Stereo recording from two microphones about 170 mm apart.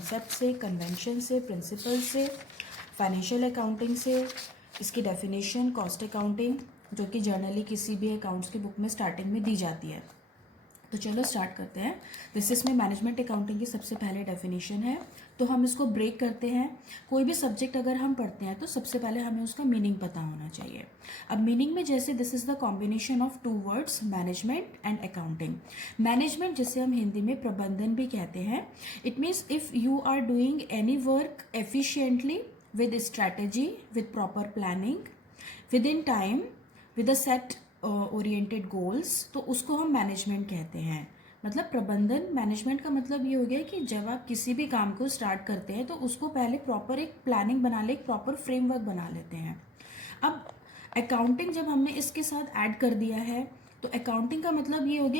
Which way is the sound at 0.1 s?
40° left (ahead or behind).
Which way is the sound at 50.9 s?
50° left (ahead or behind).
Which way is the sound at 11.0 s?
45° left (ahead or behind).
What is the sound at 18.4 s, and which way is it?
A woman's voice, 50° left (ahead or behind).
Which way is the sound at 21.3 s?
50° left (ahead or behind).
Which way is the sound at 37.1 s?
45° left (ahead or behind).